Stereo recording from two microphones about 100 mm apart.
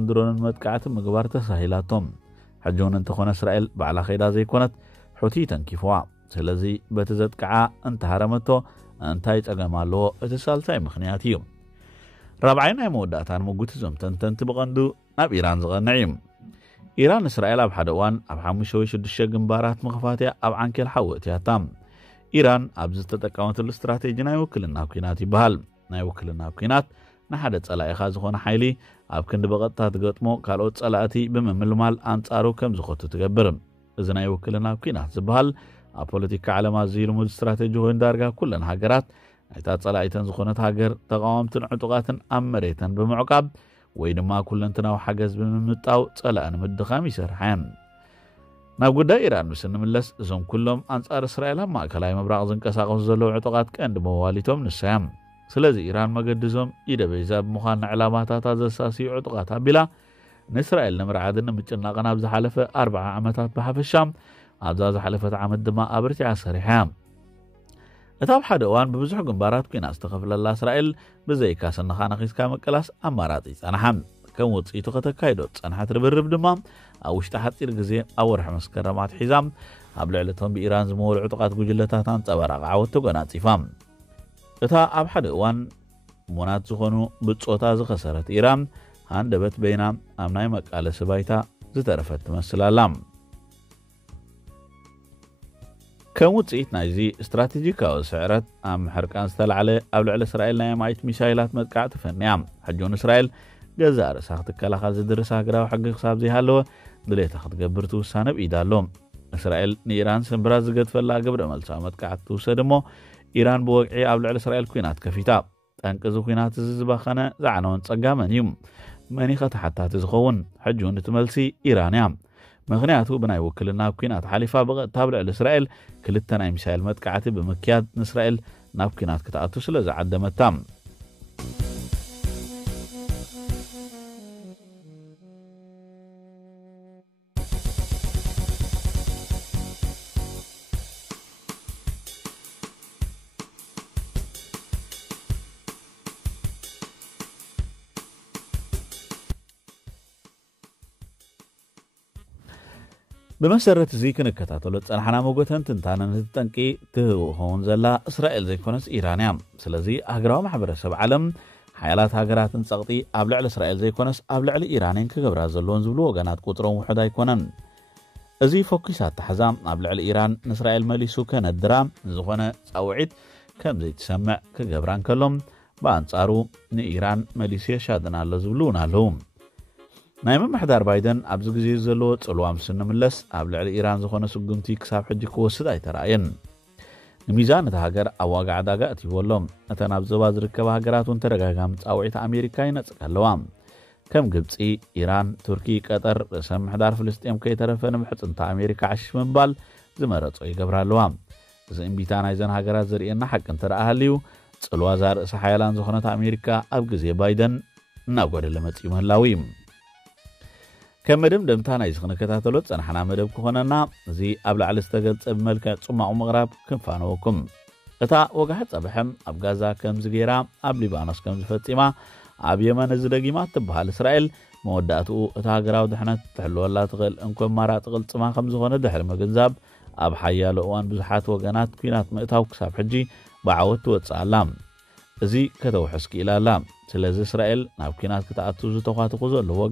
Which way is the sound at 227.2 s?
5° left (ahead or behind).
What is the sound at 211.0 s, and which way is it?
Speech, 15° left (ahead or behind).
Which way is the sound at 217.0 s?
5° left (ahead or behind).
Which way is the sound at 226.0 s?
5° left (ahead or behind).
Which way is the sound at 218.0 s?
15° left (ahead or behind).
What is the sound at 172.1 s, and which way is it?
Speech, 10° left (ahead or behind).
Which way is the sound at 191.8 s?
15° left (ahead or behind).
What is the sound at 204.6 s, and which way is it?
Speech, 10° left (ahead or behind).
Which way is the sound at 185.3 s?
5° left (ahead or behind).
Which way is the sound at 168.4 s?
40° left (ahead or behind).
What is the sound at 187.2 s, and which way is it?
Speech, 20° left (ahead or behind).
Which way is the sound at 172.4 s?
Centre (ahead or behind).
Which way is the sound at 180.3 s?
20° left (ahead or behind).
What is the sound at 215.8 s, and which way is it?
Speech, 20° left (ahead or behind).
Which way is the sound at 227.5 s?
15° left (ahead or behind).